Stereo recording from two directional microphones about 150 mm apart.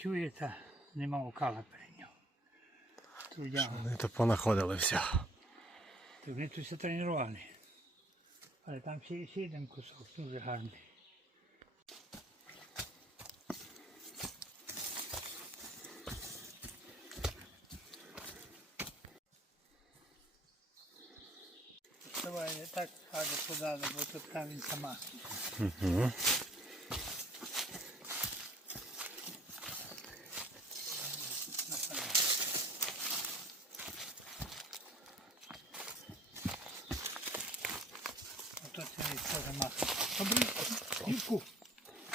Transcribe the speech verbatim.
Чуєте, нема вокала перейняв. Вони то понаходили все. Вони тут все тренували. Але там ще є один кусок, дуже гарний. Давай не так гадо подали, бо тут камінь сама. Угу. Ото це і все замахати. Добре, Юрку.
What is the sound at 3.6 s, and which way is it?
Speech, 15° left (ahead or behind).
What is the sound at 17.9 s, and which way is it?
Horse, 5° right (ahead or behind).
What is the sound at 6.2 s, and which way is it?
Speech, 50° right (ahead or behind).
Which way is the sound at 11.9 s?
Centre (ahead or behind).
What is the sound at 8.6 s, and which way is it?
Speech, 60° right (ahead or behind).